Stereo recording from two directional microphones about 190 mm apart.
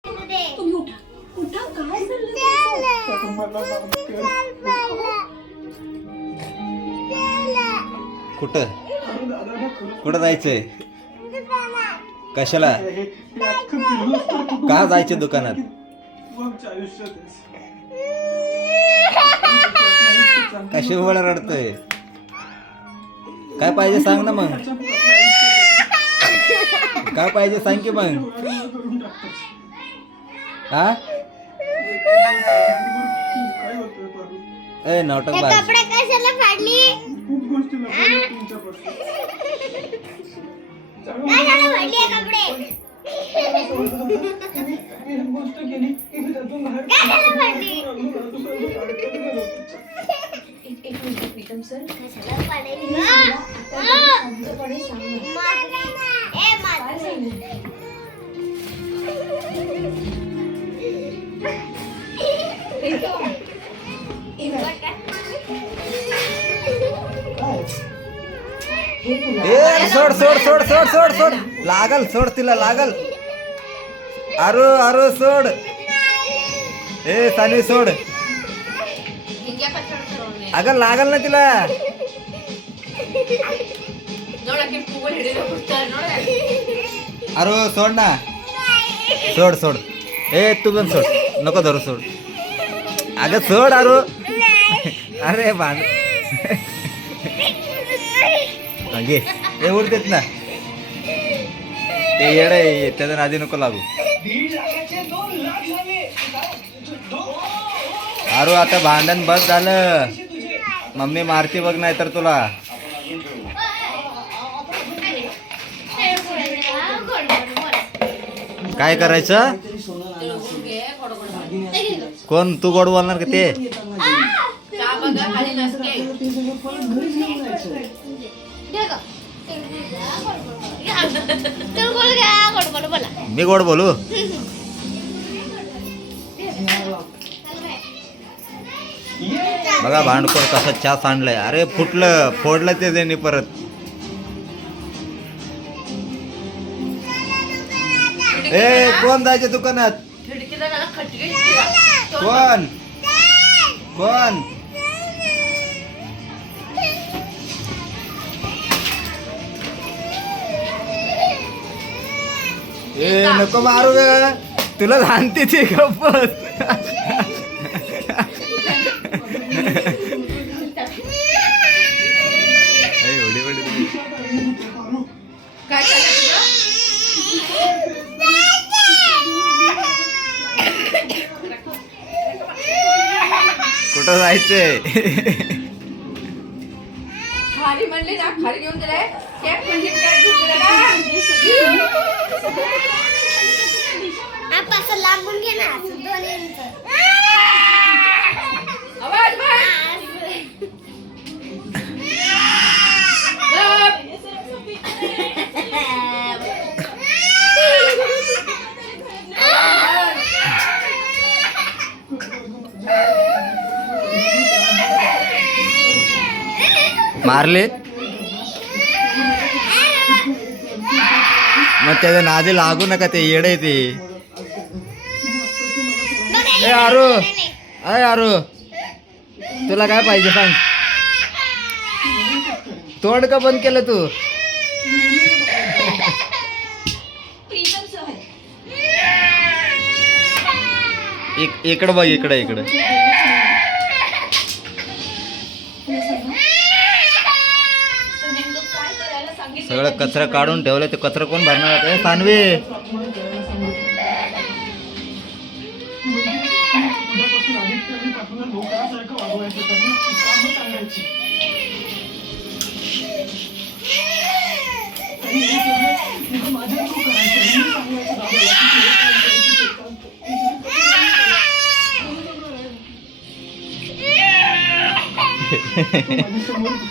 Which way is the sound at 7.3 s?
15° left (ahead or behind).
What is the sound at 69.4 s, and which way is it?
Speech, 15° right (ahead or behind).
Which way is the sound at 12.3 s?
30° right (ahead or behind).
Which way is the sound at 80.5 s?
10° right (ahead or behind).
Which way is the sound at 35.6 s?
40° left (ahead or behind).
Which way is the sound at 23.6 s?
25° right (ahead or behind).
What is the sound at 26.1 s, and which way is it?
Baby cry, 5° left (ahead or behind).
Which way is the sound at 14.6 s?
25° right (ahead or behind).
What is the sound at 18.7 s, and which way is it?
Baby cry, 15° left (ahead or behind).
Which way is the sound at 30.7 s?
25° right (ahead or behind).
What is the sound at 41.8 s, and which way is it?
A child's voice, 30° left (ahead or behind).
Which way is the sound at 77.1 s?
10° right (ahead or behind).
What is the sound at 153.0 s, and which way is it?
Baby cry, 15° left (ahead or behind).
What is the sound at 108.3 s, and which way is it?
Speech, centre (ahead or behind).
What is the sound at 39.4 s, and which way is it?
Giggle, 35° left (ahead or behind).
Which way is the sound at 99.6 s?
10° right (ahead or behind).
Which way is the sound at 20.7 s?
25° right (ahead or behind).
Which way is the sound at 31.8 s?
10° left (ahead or behind).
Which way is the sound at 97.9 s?
Centre (ahead or behind).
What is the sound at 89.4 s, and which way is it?
Speech, 20° right (ahead or behind).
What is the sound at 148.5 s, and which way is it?
Speech, 10° right (ahead or behind).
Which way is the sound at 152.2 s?
15° right (ahead or behind).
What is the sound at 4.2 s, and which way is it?
A child's voice, 10° left (ahead or behind).